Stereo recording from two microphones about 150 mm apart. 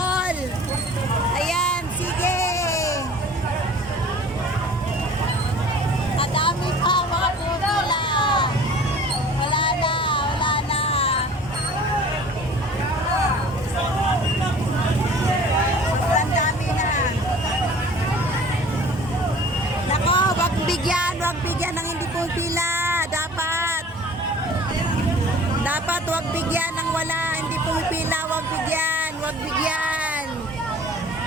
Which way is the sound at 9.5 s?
35° left (ahead or behind).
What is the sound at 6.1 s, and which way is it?
Vehicle, 35° left (ahead or behind).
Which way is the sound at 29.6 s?
10° right (ahead or behind).